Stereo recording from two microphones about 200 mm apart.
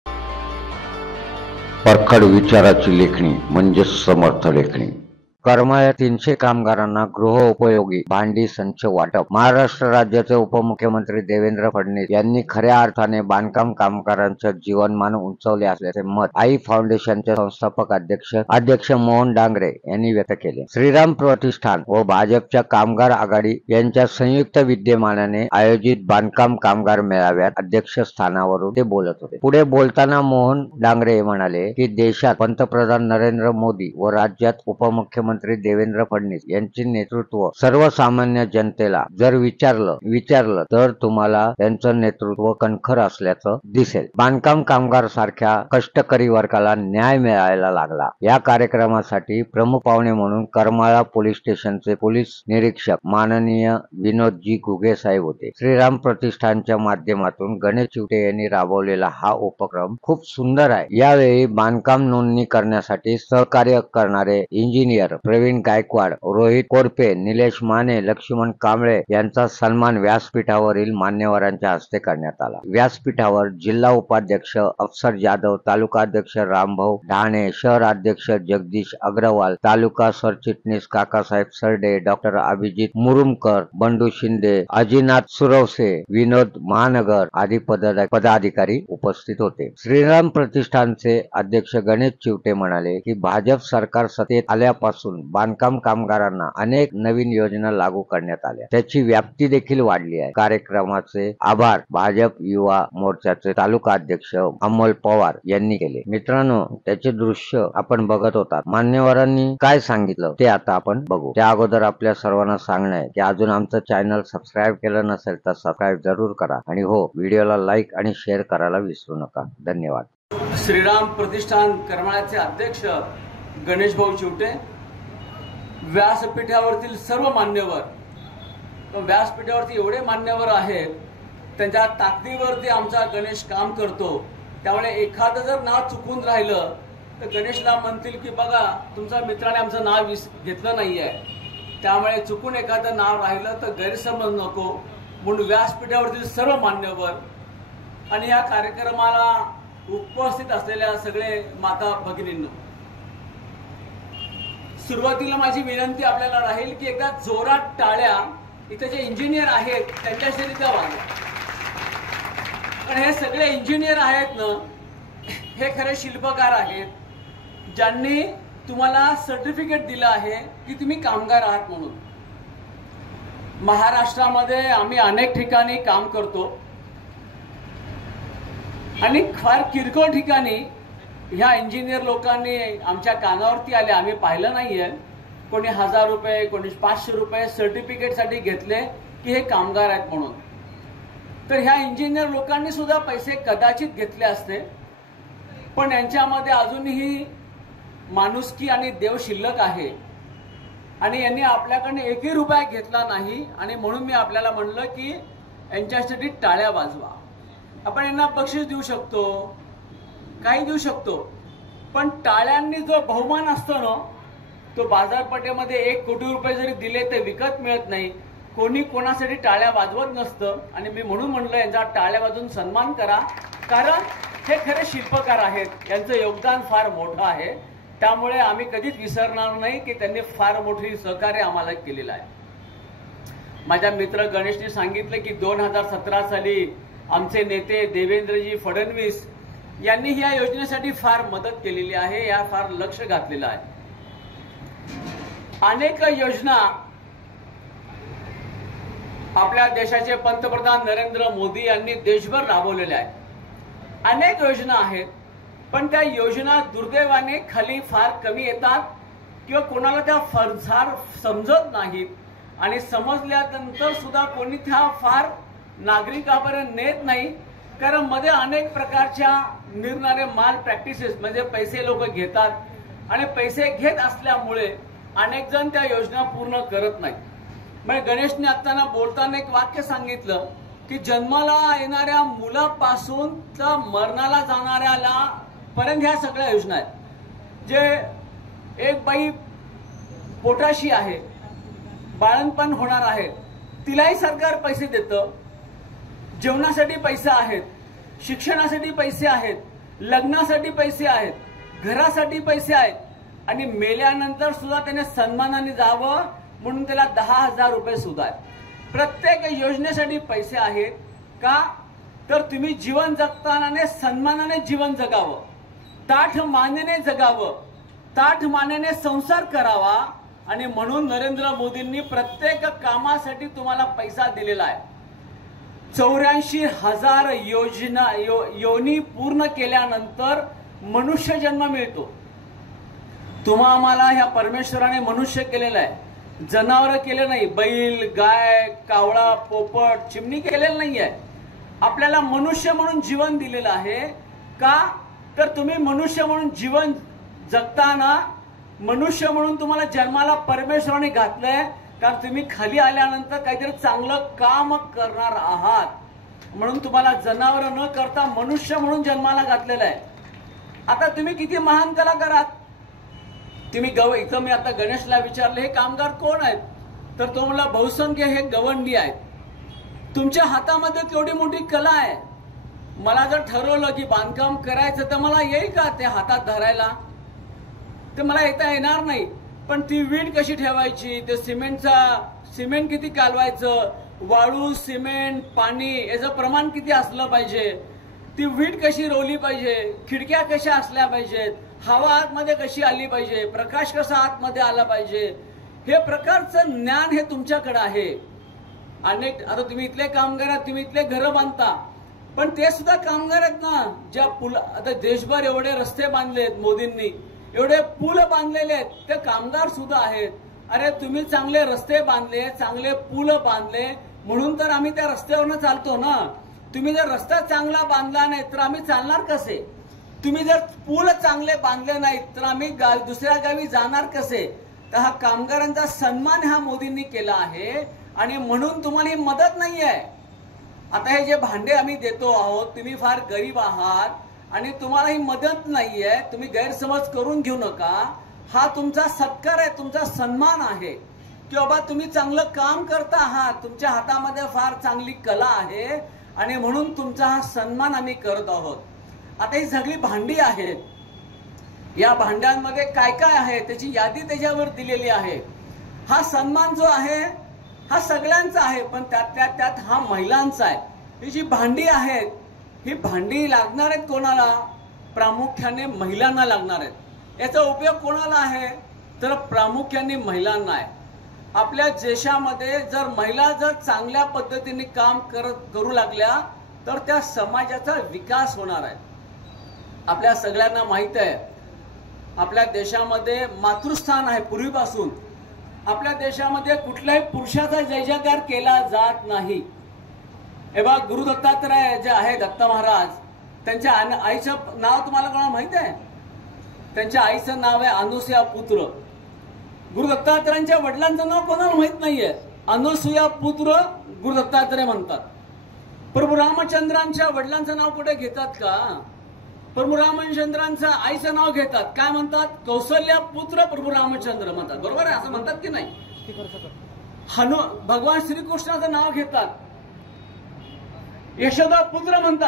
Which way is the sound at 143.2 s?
45° left (ahead or behind).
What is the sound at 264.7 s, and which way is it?
A man's voice, 40° left (ahead or behind).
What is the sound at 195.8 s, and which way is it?
A woman's voice, 50° left (ahead or behind).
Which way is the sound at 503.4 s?
35° left (ahead or behind).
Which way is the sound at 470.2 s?
55° left (ahead or behind).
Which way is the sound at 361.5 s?
60° left (ahead or behind).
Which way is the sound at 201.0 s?
50° left (ahead or behind).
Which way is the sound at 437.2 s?
55° left (ahead or behind).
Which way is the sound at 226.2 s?
40° left (ahead or behind).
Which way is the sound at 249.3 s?
45° left (ahead or behind).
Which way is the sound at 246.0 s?
10° right (ahead or behind).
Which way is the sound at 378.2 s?
55° left (ahead or behind).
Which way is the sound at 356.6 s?
35° left (ahead or behind).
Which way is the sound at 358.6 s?
55° left (ahead or behind).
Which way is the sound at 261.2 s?
40° left (ahead or behind).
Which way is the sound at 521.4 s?
40° left (ahead or behind).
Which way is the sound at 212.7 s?
35° left (ahead or behind).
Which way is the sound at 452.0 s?
55° left (ahead or behind).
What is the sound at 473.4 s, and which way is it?
A man's voice, 55° left (ahead or behind).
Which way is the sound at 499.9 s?
35° left (ahead or behind).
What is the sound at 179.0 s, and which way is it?
A man's voice, 50° left (ahead or behind).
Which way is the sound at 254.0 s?
45° left (ahead or behind).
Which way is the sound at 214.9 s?
40° left (ahead or behind).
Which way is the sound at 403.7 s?
55° left (ahead or behind).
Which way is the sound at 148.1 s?
45° left (ahead or behind).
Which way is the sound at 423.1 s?
55° left (ahead or behind).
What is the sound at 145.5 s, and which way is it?
A woman's voice, 50° left (ahead or behind).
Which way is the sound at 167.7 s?
50° left (ahead or behind).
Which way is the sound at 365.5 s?
55° left (ahead or behind).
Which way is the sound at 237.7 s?
40° left (ahead or behind).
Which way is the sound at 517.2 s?
55° left (ahead or behind).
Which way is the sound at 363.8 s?
35° left (ahead or behind).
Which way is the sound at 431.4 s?
55° left (ahead or behind).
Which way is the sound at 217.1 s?
40° left (ahead or behind).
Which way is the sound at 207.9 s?
55° left (ahead or behind).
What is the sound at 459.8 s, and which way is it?
A man's voice, 55° left (ahead or behind).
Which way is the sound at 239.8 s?
40° left (ahead or behind).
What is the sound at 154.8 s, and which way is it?
A woman's voice, 45° left (ahead or behind).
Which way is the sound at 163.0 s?
50° left (ahead or behind).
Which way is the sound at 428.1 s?
55° left (ahead or behind).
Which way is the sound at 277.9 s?
55° left (ahead or behind).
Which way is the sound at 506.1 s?
55° left (ahead or behind).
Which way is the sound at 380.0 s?
55° left (ahead or behind).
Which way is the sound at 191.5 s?
50° left (ahead or behind).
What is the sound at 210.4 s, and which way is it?
A man's voice, 55° left (ahead or behind).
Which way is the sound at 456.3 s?
55° left (ahead or behind).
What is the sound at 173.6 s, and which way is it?
A man's voice, 50° left (ahead or behind).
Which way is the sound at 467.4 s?
55° left (ahead or behind).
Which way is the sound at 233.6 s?
40° left (ahead or behind).